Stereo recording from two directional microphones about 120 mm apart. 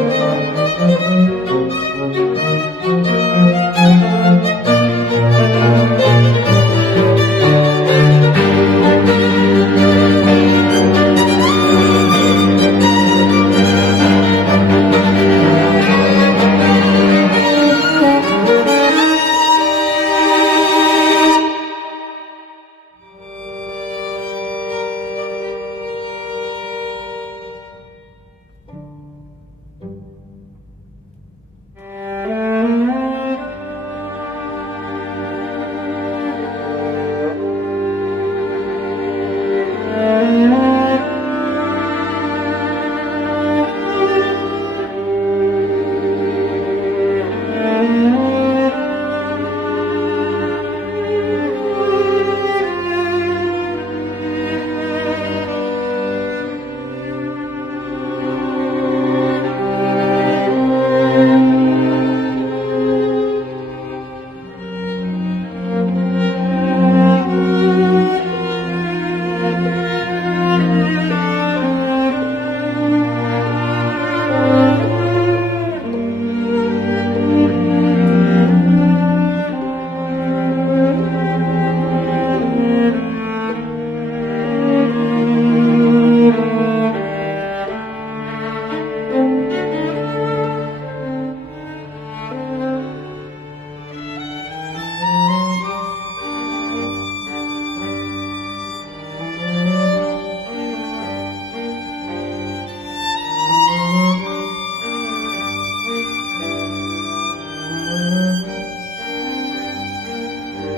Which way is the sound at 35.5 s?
15° right (ahead or behind).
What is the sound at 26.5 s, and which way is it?
Music, 45° right (ahead or behind).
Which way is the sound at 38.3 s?
15° left (ahead or behind).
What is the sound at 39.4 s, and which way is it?
Cello, 15° right (ahead or behind).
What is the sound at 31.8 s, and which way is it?
Cello, 15° right (ahead or behind).